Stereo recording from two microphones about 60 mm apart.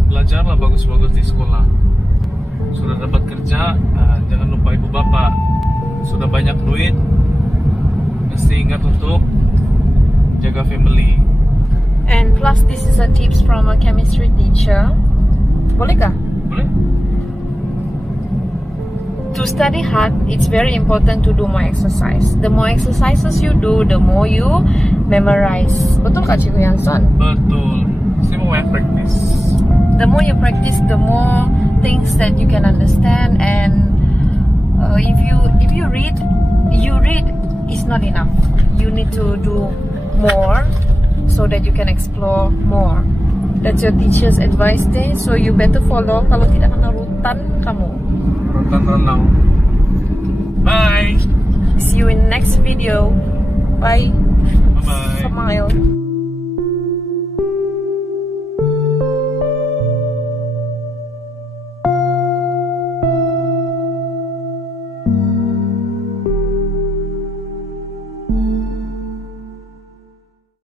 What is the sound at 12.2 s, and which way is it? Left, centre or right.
A woman's voice, centre.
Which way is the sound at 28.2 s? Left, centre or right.
Right.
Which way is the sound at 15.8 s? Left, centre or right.
Left.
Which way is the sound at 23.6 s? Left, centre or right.
Centre.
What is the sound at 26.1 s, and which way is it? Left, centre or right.
Speech, left.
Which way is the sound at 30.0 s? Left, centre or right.
Centre.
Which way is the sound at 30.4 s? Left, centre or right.
Left.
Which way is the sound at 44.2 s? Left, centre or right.
Left.